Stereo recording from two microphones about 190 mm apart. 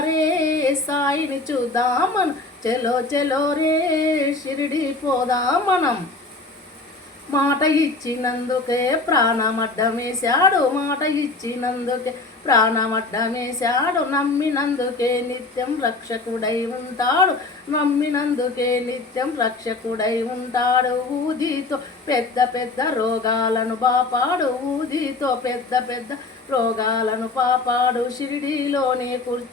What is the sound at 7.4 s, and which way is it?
Speech, 20° left (ahead or behind).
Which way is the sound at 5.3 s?
20° left (ahead or behind).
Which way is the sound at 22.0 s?
20° left (ahead or behind).